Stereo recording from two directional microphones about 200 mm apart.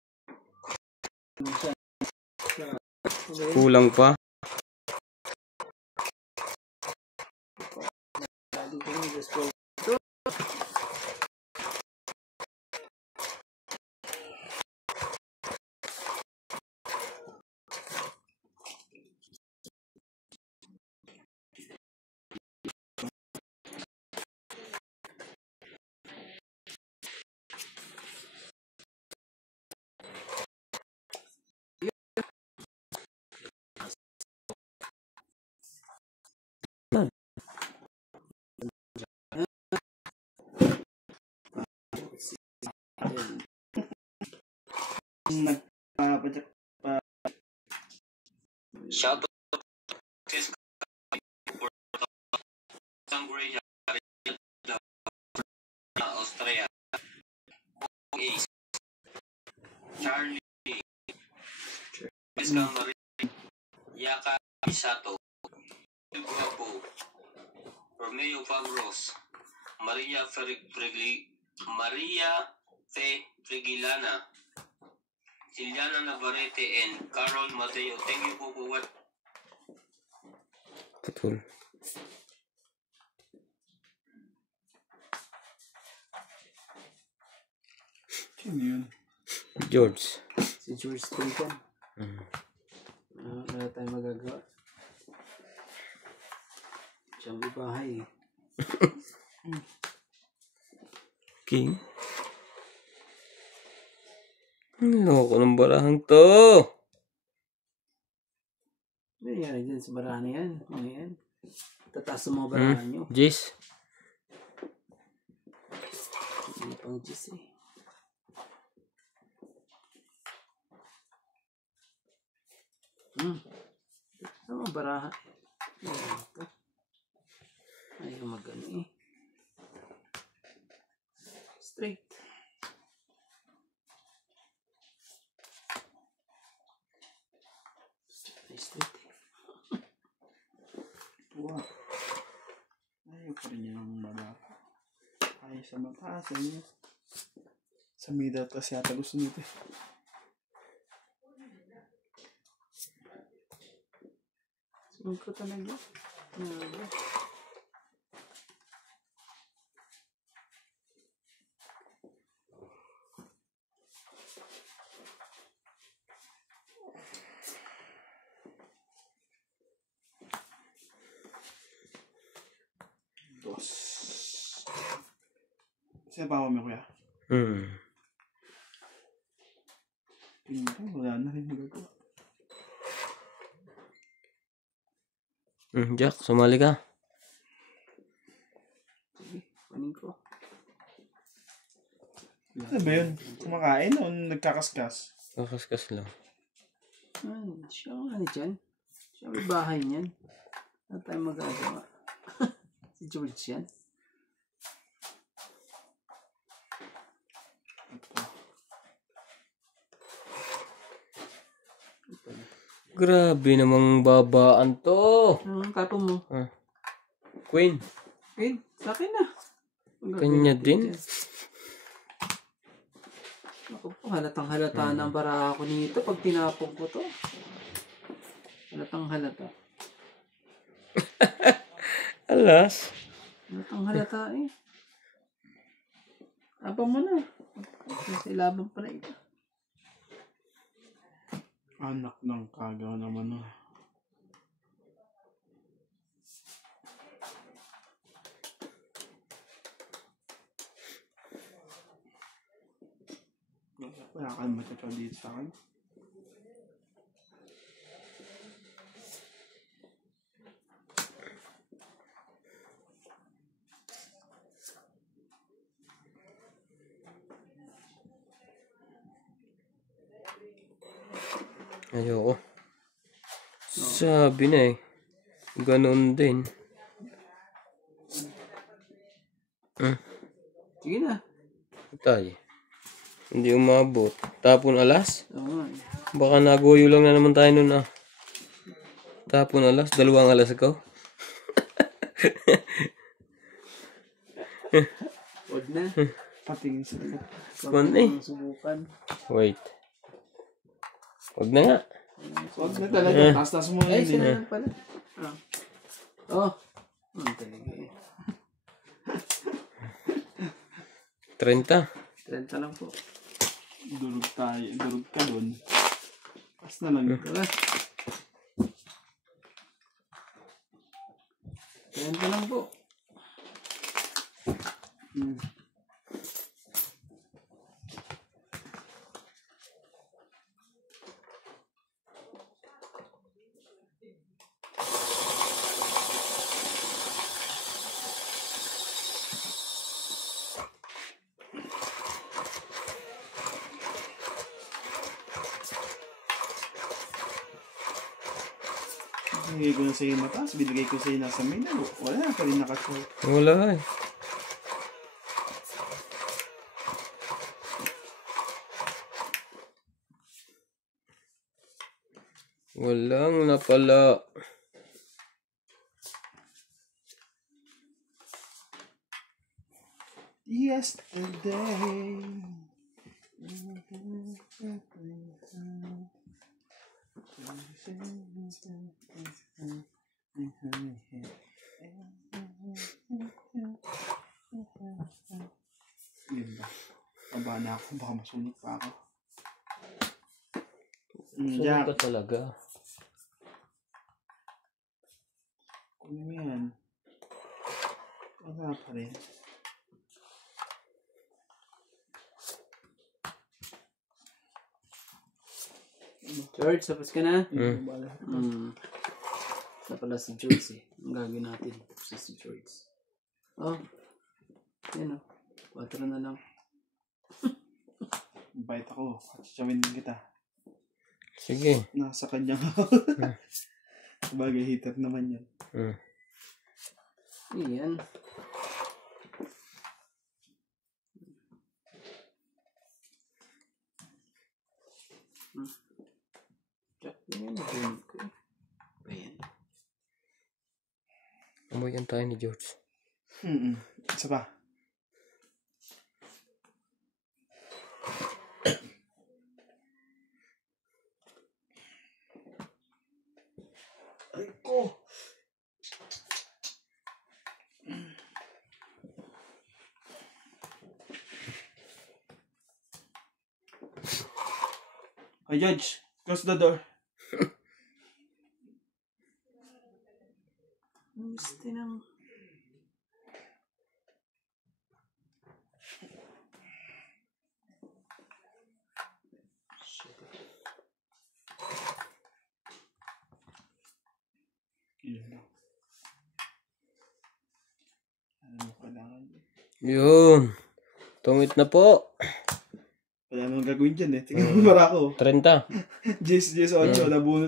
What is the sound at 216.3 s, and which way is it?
Speech, 50° left (ahead or behind).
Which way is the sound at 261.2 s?
65° left (ahead or behind).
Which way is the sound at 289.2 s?
50° left (ahead or behind).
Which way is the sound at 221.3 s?
45° left (ahead or behind).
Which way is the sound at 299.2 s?
65° left (ahead or behind).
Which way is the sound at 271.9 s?
50° left (ahead or behind).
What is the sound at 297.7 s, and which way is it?
Speech, 55° left (ahead or behind).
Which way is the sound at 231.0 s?
45° left (ahead or behind).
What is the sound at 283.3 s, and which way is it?
Speech, 40° left (ahead or behind).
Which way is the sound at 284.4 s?
45° left (ahead or behind).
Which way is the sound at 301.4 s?
60° left (ahead or behind).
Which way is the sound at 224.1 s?
10° left (ahead or behind).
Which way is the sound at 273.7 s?
50° left (ahead or behind).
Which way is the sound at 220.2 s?
55° left (ahead or behind).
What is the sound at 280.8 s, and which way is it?
Speech, 15° left (ahead or behind).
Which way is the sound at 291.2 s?
50° left (ahead or behind).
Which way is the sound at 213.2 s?
50° left (ahead or behind).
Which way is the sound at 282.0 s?
50° left (ahead or behind).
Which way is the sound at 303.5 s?
30° right (ahead or behind).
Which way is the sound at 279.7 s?
65° left (ahead or behind).